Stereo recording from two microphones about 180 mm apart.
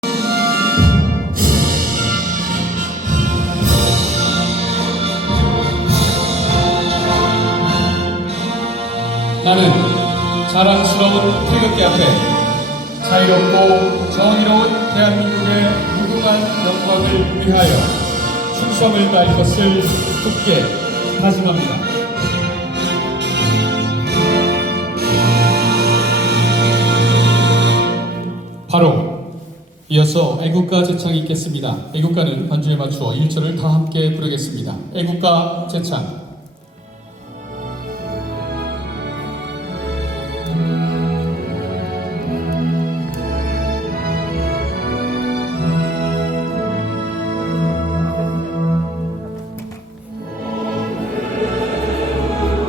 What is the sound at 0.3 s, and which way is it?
Music, 60° right (ahead or behind).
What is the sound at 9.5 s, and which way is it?
Music, 30° right (ahead or behind).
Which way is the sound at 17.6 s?
50° right (ahead or behind).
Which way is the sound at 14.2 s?
70° right (ahead or behind).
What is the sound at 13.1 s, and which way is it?
Speech, 60° right (ahead or behind).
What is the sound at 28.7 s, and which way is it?
A man's voice, 35° right (ahead or behind).